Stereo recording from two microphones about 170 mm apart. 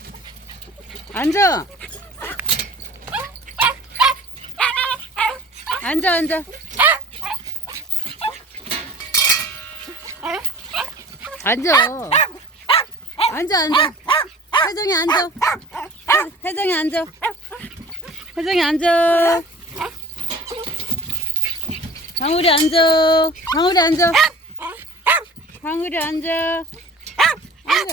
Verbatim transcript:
앉아. 앉아, 앉아. 앉아. 앉아, 앉아. 혜정이 앉아. 혜정이 앉아. 혜정이 앉아. 방울이 앉아. 방울이 앉아. 방울이 앉아.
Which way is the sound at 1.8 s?
10° left (ahead or behind).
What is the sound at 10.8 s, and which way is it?
Dog, 5° right (ahead or behind).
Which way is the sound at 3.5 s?
10° right (ahead or behind).